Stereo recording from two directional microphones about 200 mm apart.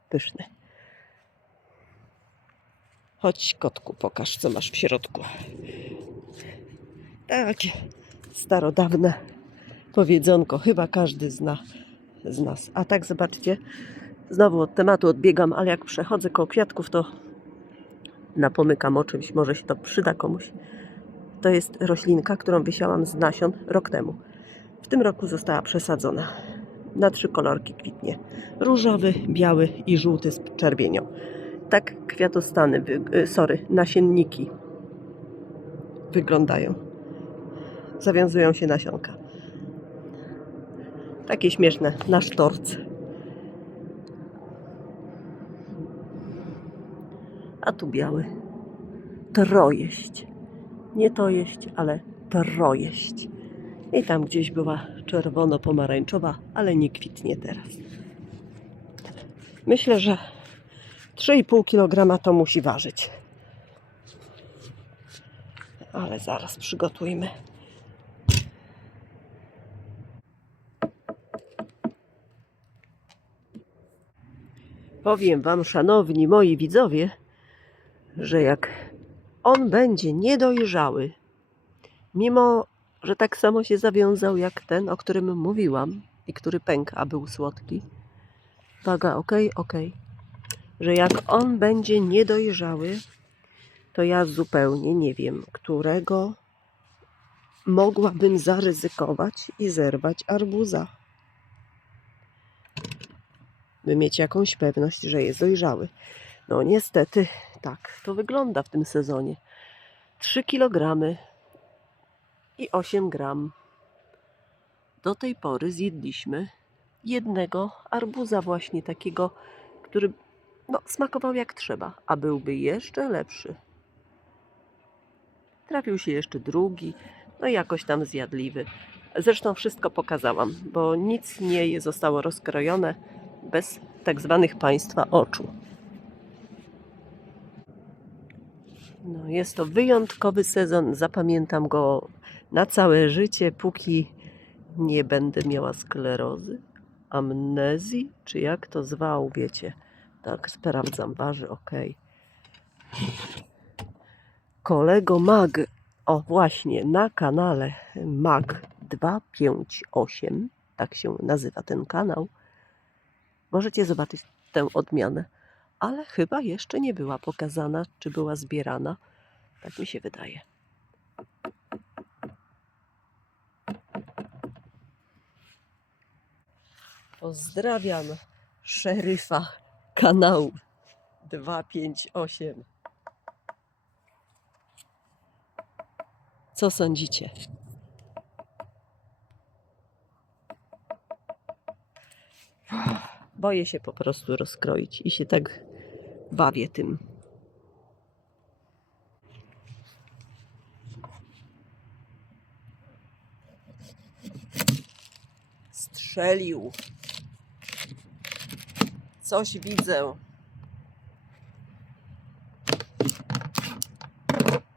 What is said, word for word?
Pyszny. Chodź, kotku, pokaż, co masz w środku. Takie starodawne powiedzonko. Chyba każdy zna z nas. A tak, zobaczcie, znowu od tematu odbiegam, ale jak przechodzę koło kwiatków, to napomykam o czymś. Może się to przyda komuś. To jest roślinka, którą wysiałam z nasion rok temu. W tym roku została przesadzona. Na trzy kolorki kwitnie. Różowy, biały i żółty z czerwienią. Tak kwiatostany, sorry, nasienniki wyglądają. Zawiązują się nasionka. Takie śmieszne, na sztorc. A tu biały. Trojeść. Nie to jeść, ale trojeść. I tam gdzieś była czerwono-pomarańczowa, ale nie kwitnie teraz. Myślę, że trzy i pół kilograma to musi ważyć. Ale zaraz przygotujmy. Powiem wam, szanowni moi widzowie, że jak on będzie niedojrzały, mimo że tak samo się zawiązał jak ten, o którym mówiłam i który pękł, a był słodki. Uwaga, ok, ok. Że jak on będzie niedojrzały, to ja zupełnie nie wiem, którego mogłabym zaryzykować i zerwać arbuza. By mieć jakąś pewność, że jest dojrzały. No niestety tak to wygląda w tym sezonie. trzy kilogramy i osiem gram. Do tej pory zjedliśmy jednego arbuza właśnie takiego, który no, smakował jak trzeba, a byłby jeszcze lepszy. Trafił się jeszcze drugi, no i jakoś tam zjadliwy. Zresztą wszystko pokazałam, bo nic nie zostało rozkrojone bez tak zwanych państwa oczu. No, jest to wyjątkowy sezon, zapamiętam go na całe życie, póki nie będę miała sklerozy, amnezji, czy jak to zwał, wiecie. Tak, sprawdzam, waży, ok. Kolego Mag, o właśnie, na kanale Mag dwieście pięćdziesiąt osiem, tak się nazywa ten kanał, możecie zobaczyć tę odmianę, ale chyba jeszcze nie była pokazana, czy była zbierana, tak mi się wydaje. Pozdrawiam szeryfa kanału dwieście pięćdziesiąt osiem. Co sądzicie? Boję się po prostu rozkroić i się tak bawię tym. Strzelił. Coś widzę.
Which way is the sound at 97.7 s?
20° left (ahead or behind).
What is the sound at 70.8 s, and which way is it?
Chop, 5° left (ahead or behind).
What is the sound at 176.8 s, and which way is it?
Squish, 10° left (ahead or behind).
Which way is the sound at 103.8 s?
25° left (ahead or behind).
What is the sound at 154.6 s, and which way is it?
Speech, centre (ahead or behind).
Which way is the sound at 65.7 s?
10° left (ahead or behind).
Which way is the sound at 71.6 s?
10° left (ahead or behind).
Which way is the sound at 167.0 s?
Centre (ahead or behind).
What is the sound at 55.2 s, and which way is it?
A woman's voice, 20° left (ahead or behind).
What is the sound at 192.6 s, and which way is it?
Gasp, 10° left (ahead or behind).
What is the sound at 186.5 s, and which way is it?
Speech, 25° left (ahead or behind).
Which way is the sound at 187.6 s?
10° left (ahead or behind).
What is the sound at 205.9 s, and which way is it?
Speech, 15° right (ahead or behind).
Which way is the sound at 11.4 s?
20° left (ahead or behind).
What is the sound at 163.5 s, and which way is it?
Speech, 10° left (ahead or behind).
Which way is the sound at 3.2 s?
25° left (ahead or behind).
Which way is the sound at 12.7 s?
15° left (ahead or behind).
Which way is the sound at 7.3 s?
40° left (ahead or behind).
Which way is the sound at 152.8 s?
5° left (ahead or behind).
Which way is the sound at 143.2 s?
15° left (ahead or behind).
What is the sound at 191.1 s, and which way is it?
Music, 5° left (ahead or behind).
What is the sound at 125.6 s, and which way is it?
Speech, 5° right (ahead or behind).